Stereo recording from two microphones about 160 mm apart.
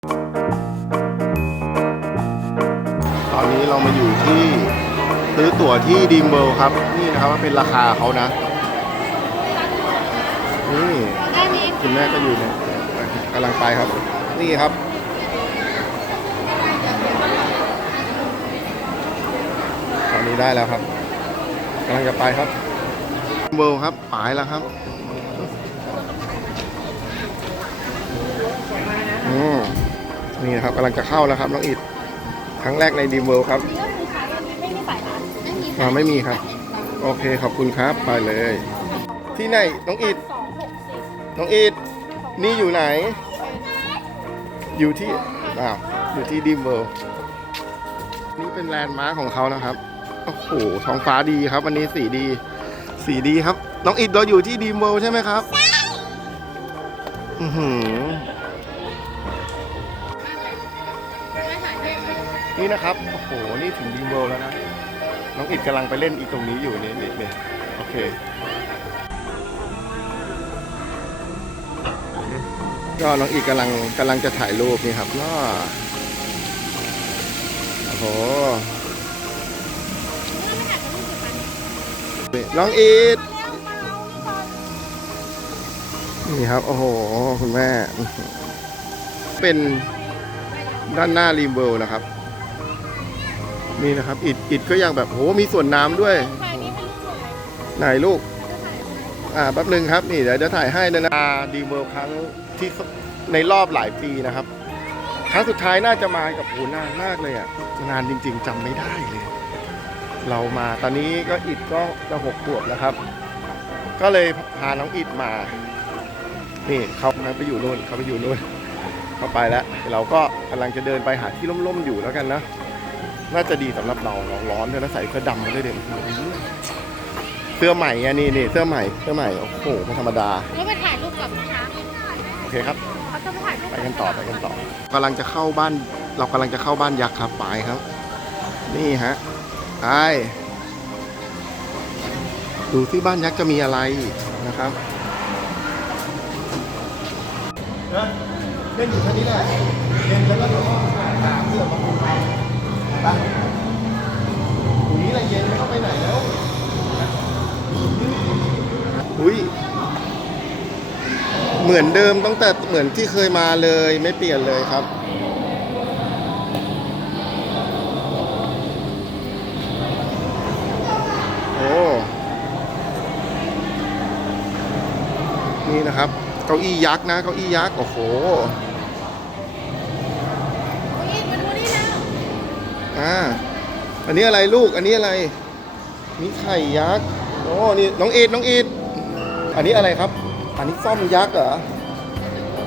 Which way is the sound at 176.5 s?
5° left (ahead or behind).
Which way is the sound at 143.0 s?
Centre (ahead or behind).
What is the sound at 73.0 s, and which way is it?
Speech, 5° left (ahead or behind).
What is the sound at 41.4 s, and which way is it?
Speech, 5° left (ahead or behind).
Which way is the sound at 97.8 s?
Centre (ahead or behind).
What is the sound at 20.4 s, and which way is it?
Speech, 10° left (ahead or behind).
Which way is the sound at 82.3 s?
Centre (ahead or behind).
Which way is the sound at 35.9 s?
5° left (ahead or behind).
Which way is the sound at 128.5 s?
Centre (ahead or behind).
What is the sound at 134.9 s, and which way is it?
A man's voice, 5° left (ahead or behind).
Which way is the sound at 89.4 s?
5° left (ahead or behind).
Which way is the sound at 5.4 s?
Centre (ahead or behind).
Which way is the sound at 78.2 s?
Centre (ahead or behind).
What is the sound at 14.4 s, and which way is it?
Speech, 5° left (ahead or behind).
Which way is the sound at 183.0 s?
5° left (ahead or behind).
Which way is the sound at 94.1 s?
Centre (ahead or behind).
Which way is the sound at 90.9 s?
5° left (ahead or behind).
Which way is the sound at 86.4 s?
15° left (ahead or behind).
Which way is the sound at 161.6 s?
Centre (ahead or behind).